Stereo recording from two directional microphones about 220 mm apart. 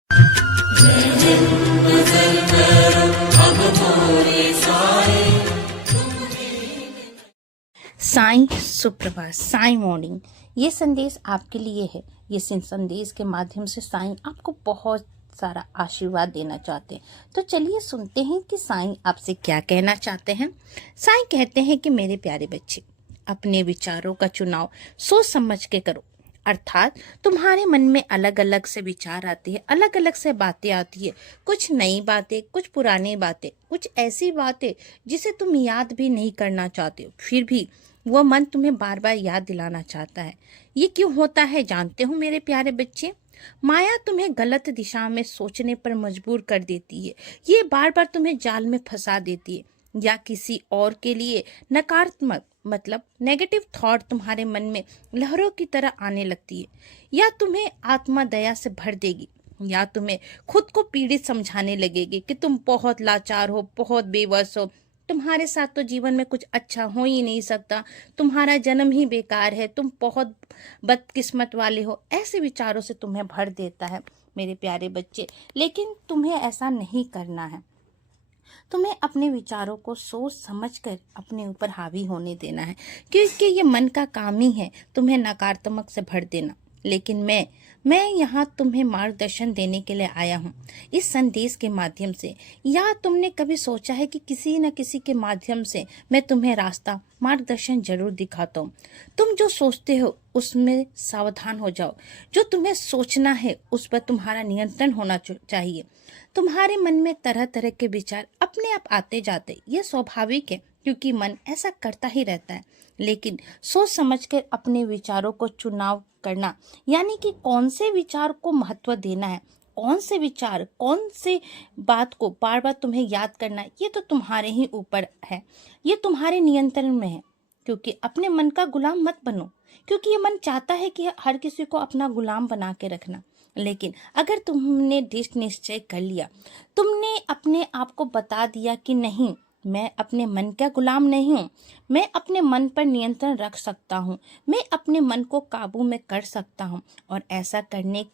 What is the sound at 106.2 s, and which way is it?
A woman's voice, 40° right (ahead or behind).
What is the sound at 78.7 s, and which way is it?
A woman's voice, 5° right (ahead or behind).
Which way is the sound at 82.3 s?
35° right (ahead or behind).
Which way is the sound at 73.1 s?
10° right (ahead or behind).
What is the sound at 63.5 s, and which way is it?
A woman's voice, 45° right (ahead or behind).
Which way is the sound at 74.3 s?
30° right (ahead or behind).